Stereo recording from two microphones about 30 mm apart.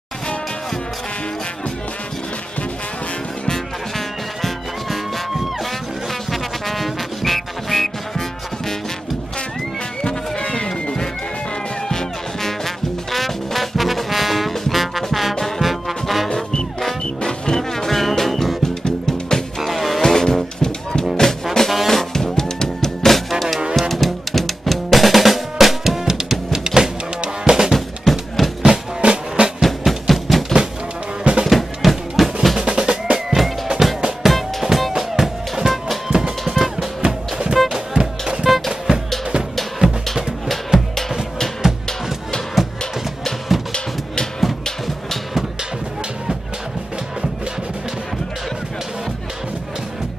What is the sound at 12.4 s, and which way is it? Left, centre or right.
Music, centre.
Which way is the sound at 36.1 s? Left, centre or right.
Right.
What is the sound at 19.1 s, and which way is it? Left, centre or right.
Music, centre.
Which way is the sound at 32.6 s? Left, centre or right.
Right.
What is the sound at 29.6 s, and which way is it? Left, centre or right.
Music, centre.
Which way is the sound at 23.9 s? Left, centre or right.
Centre.